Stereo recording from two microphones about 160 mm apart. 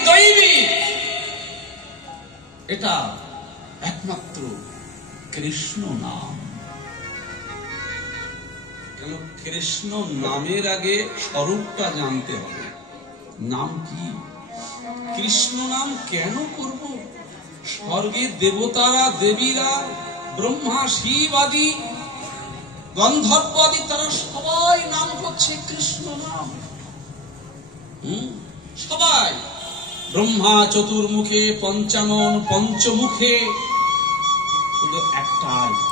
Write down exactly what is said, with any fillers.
তৈরি, এটা একমাত্র কৃষ্ণ নাম। কেন? কৃষ্ণ নামের আগে স্বরূপটা জানতে হবে। নাম কি? কৃষ্ণ নাম কেন করব? স্বর্গে দেবতারা, দেবীরা, ব্রহ্মা, শিব আদি, গন্ধর্ব আদি, তারা সবাই নাম করছে কৃষ্ণ নাম। হম সবাই ব্রহ্মা চতুর্মুখে, পঞ্চানন পঞ্চমুখে, শুধু একটাই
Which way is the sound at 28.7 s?
25° right (ahead or behind).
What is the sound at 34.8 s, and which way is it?
Speech, 25° right (ahead or behind).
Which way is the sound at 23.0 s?
25° right (ahead or behind).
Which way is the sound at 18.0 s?
25° right (ahead or behind).